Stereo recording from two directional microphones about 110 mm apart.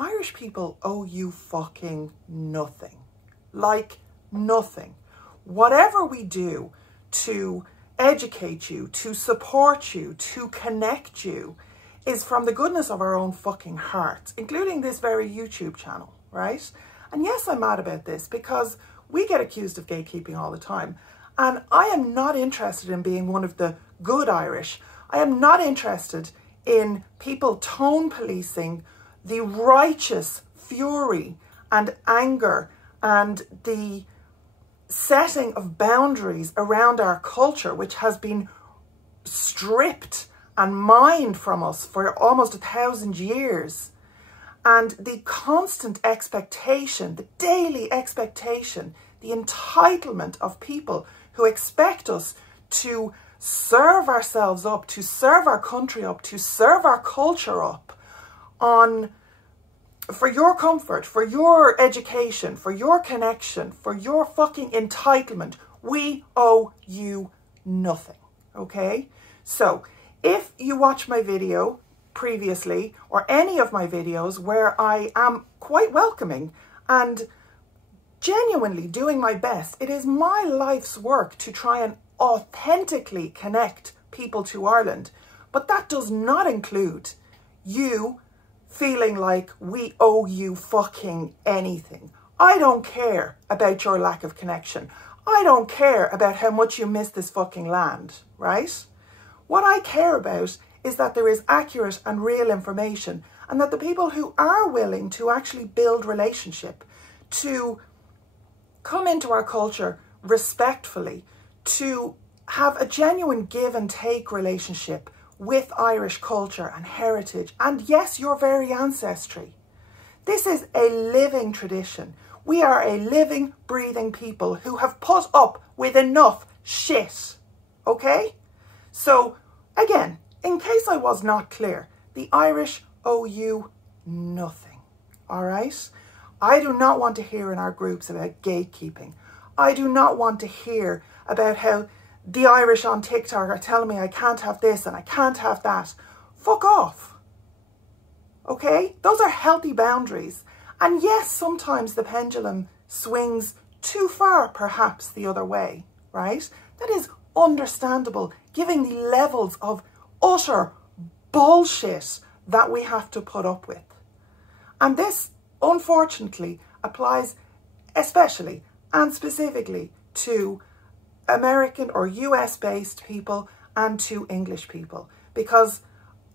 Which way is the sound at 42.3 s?
50° right (ahead or behind).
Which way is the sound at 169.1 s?
50° right (ahead or behind).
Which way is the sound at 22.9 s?
35° right (ahead or behind).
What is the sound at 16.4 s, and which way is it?
Speech, 50° right (ahead or behind).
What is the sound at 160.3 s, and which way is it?
A woman's voice, 50° right (ahead or behind).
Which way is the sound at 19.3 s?
50° right (ahead or behind).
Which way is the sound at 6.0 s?
55° right (ahead or behind).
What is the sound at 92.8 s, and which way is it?
Speech, 50° right (ahead or behind).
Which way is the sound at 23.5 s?
50° right (ahead or behind).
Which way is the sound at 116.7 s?
45° right (ahead or behind).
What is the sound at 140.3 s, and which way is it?
A woman's voice, 45° right (ahead or behind).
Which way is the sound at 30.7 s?
50° right (ahead or behind).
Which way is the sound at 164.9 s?
45° right (ahead or behind).